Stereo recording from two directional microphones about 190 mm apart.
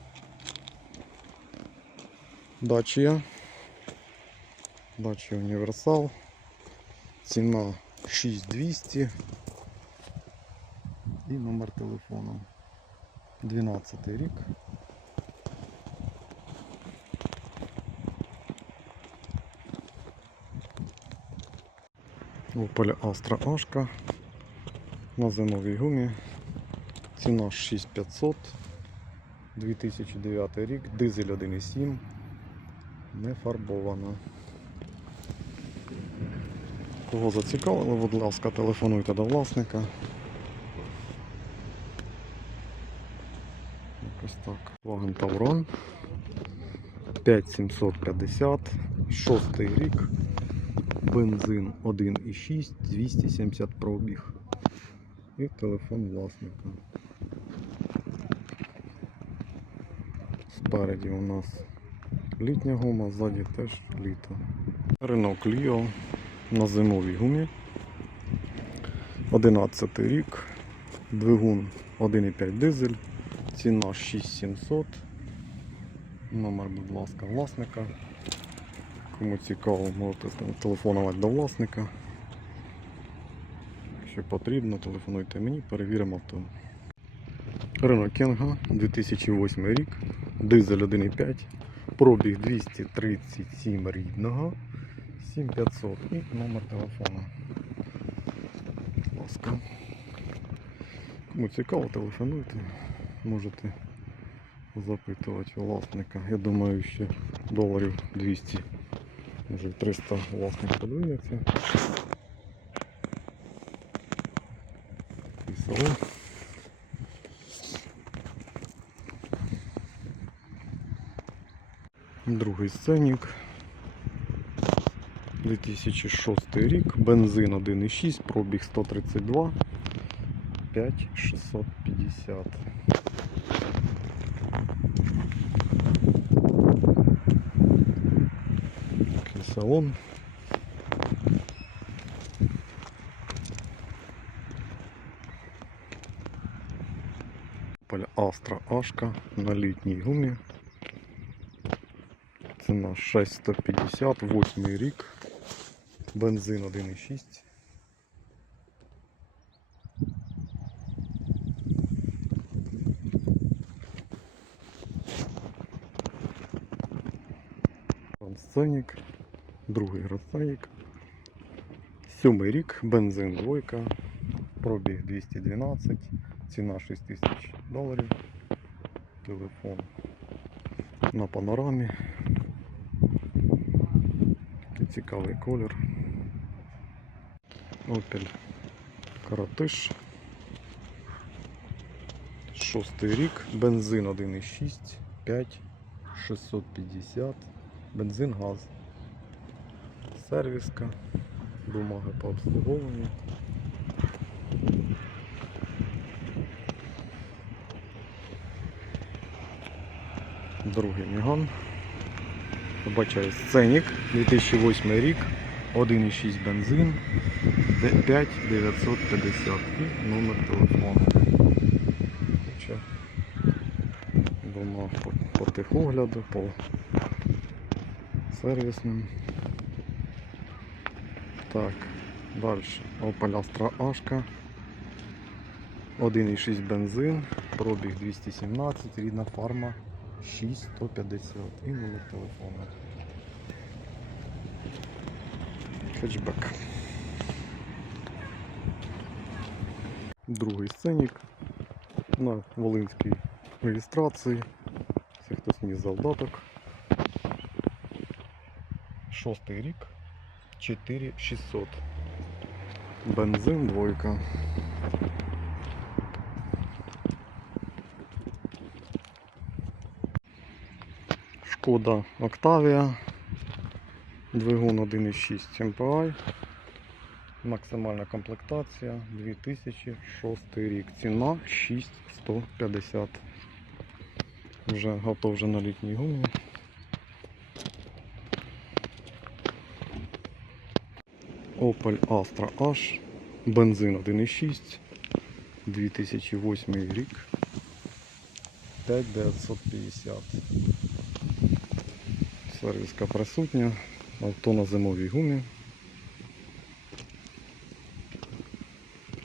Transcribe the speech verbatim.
Dacia. Dacia універсал. Ціна шість тисяч двісті. І номер телефону. дванадцятий рік. Opel Astra Ашка на зимовій гумі. Ціна шість тисяч п'ятсот. дві тисячі дев'ятий рік. Дизель один і сім. Не фарбована. Кого зацікавило, будь ласка, телефонуйте до власника. Якось так. Volkswagen Tauron. п'ять тисяч сімсот п'ятдесят. Шостий рік. Бензин один і шість, двісті сімдесят пробіг. І телефон власника. Спереді у нас літня гума, ззаді теж літо. Renault Clio на зимовій гумі. одинадцятий рік. Двигун один і п'ять дизель. Ціна шість тисяч сімсот. Номер, будь ласка, власника. Кому цікаво, можете телефонувати до власника. Якщо потрібно, телефонуйте мені, перевіримо авто. Renault Kangoo, дві тисячі восьмий рік, дизель один і п'ять, пробіг двісті тридцять сім рідного, сім тисяч п'ятсот і номер телефону. Будь ласка. Кому цікаво, телефонуйте, можете запитувати власника. Я думаю, ще доларів двісті. Може триста власних подвинеться. І салон. Другий Сценік. дві тисячі шостий рік. Бензин один і шість, пробіг сто тридцять два. п'ять тисяч шістсот п'ятдесят. Салон. Opel Astra Ашка на літній гумі. Ціна шість тисяч сто п'ятдесят, восьмий рік. Бензин один і шість, Сценік, другий Гранд-Сценік, сьомий рік, бензин двойка, пробіг двісті дванадцять, ціна шість тисяч доларів, телефон на панорамі, цікавий колір, Opel Коротиш, шостий рік, бензин один і шість, п'ять, шістсот п'ятдесят. Бензин, газ, сервіска, бумаги по обслуговуванню. Другий Меган. Побачаю, Сценік, дві тисячі восьмий рік, один і шість бензин, п'ять дев'ятсот п'ятдесят і номер телефону. Бумага по, по техогляду, по сервісним. Так, далі. Opel Astra Ашка. один і шість бензин, пробіг двісті сімнадцять, рідна фарма шість сто п'ятдесят і номер телефону. Хетчбек. Другий Сценік на волинській реєстрації. Це хтось мені завдаток. Шостий рік, чотири тисячі шістсот. Бензин двойка. Шкода Октавія. Двигун один і шість ем пі ай. Максимальна комплектація дві тисячі шостий рік. Ціна шість тисяч сто п'ятдесят. Вже готов вже на літній гумі. Opel Astra H, бензин один і шість, дві тисячі восьмий рік, п'ять дев'ятсот п'ятдесят. Сервіска присутня, авто на зимовій гумі.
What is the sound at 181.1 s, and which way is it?
Speech, 15° left (ahead or behind).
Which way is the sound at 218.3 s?
90° left.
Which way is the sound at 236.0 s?
15° left (ahead or behind).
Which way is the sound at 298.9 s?
20° right (ahead or behind).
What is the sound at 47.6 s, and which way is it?
Speech, 10° left (ahead or behind).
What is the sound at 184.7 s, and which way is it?
Speech, 15° left (ahead or behind).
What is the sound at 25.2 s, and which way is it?
Speech, 10° left (ahead or behind).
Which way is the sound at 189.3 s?
20° left (ahead or behind).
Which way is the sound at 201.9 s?
5° right (ahead or behind).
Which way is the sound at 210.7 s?
10° left (ahead or behind).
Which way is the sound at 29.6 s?
10° right (ahead or behind).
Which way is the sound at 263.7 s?
20° left (ahead or behind).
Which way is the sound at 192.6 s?
5° left (ahead or behind).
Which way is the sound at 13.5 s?
30° right (ahead or behind).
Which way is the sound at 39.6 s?
20° left (ahead or behind).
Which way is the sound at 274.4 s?
15° left (ahead or behind).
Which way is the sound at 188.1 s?
15° left (ahead or behind).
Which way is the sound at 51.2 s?
10° right (ahead or behind).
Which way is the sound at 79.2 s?
10° left (ahead or behind).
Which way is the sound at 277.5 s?
10° left (ahead or behind).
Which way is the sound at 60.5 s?
20° left (ahead or behind).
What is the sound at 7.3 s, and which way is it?
Speech, 5° left (ahead or behind).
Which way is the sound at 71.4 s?
15° left (ahead or behind).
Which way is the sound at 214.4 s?
5° left (ahead or behind).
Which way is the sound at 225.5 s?
15° left (ahead or behind).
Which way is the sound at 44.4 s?
5° left (ahead or behind).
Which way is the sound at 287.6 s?
5° right (ahead or behind).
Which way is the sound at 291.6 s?
15° left (ahead or behind).